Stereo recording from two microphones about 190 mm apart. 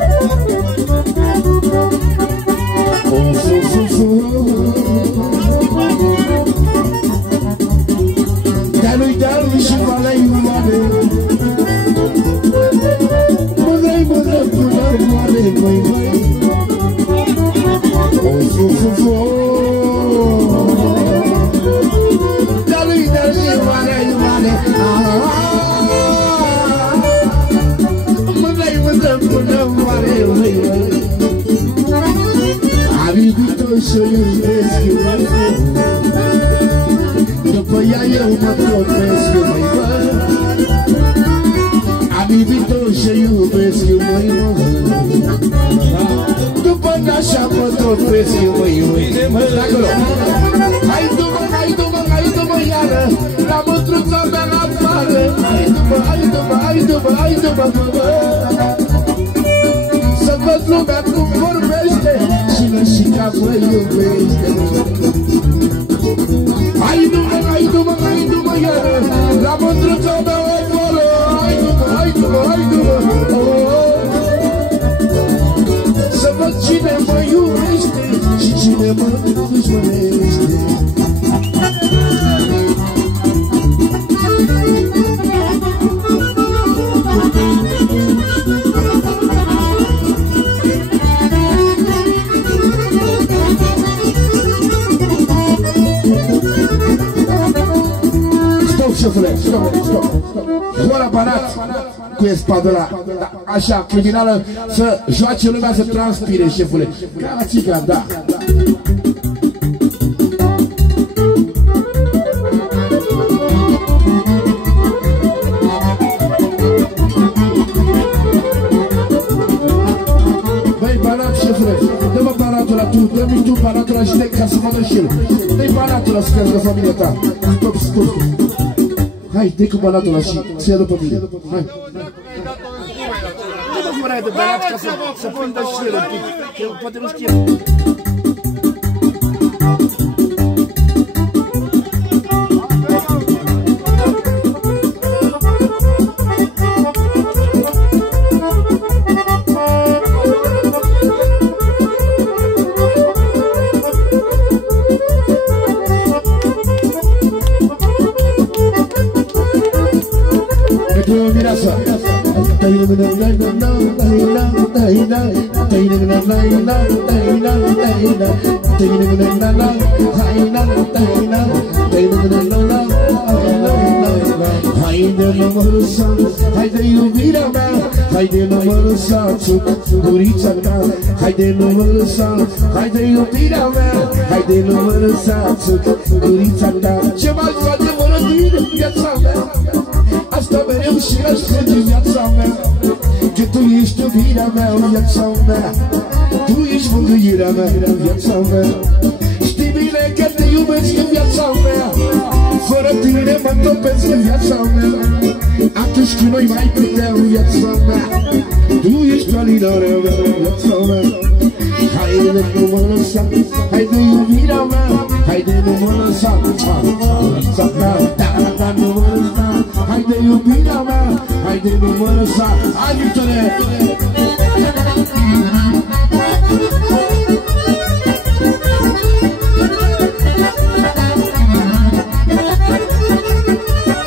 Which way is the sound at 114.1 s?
60° left (ahead or behind).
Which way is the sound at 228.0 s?
60° left (ahead or behind).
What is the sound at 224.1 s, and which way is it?
Accordion, 60° left (ahead or behind).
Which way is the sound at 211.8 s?
50° right (ahead or behind).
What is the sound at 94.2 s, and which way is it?
Music, 45° left (ahead or behind).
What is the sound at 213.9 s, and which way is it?
Music, 30° right (ahead or behind).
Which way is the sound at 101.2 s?
55° left (ahead or behind).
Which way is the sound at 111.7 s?
60° left (ahead or behind).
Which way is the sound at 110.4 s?
60° left (ahead or behind).